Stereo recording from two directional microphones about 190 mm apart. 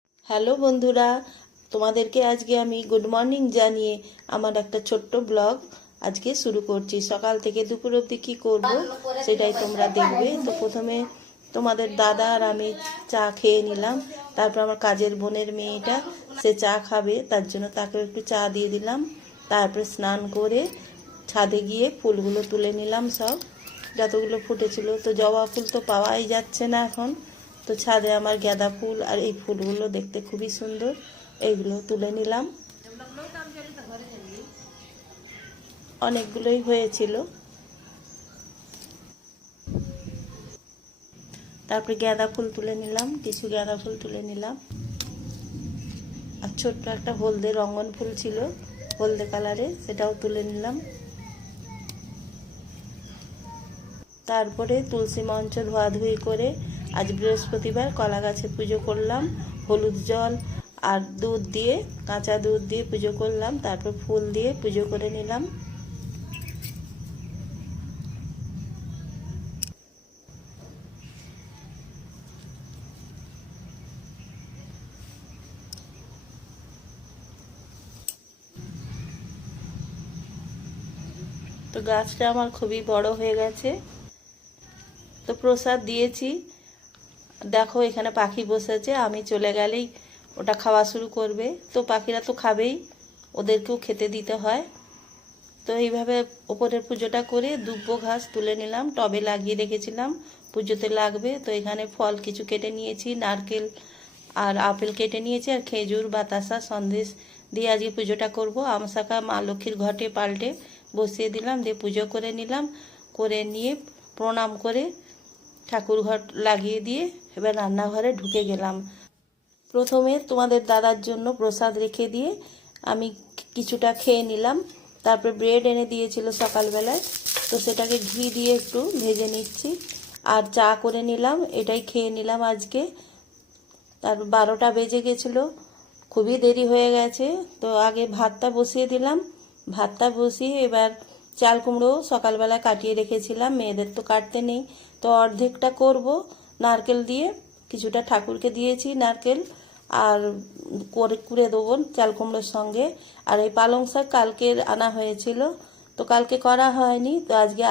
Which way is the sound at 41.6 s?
10° left (ahead or behind).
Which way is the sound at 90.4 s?
5° left (ahead or behind).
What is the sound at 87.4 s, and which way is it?
A woman's voice, 5° left (ahead or behind).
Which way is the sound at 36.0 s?
15° left (ahead or behind).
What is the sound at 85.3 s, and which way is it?
A woman's voice, 5° left (ahead or behind).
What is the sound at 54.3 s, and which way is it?
A woman's voice, 15° left (ahead or behind).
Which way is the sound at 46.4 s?
15° left (ahead or behind).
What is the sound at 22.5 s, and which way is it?
Speech, 15° left (ahead or behind).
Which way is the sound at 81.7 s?
5° left (ahead or behind).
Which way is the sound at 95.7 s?
Centre (ahead or behind).